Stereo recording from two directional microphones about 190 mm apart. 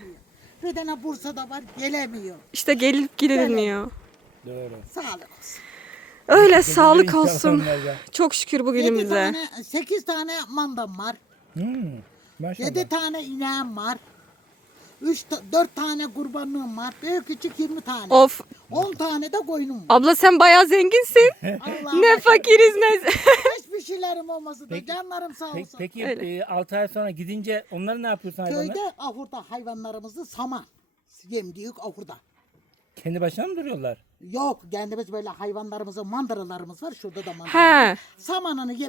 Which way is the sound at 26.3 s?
55° right (ahead or behind).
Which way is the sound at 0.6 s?
15° left (ahead or behind).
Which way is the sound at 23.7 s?
15° left (ahead or behind).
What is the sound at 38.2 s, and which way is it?
Speech, 20° left (ahead or behind).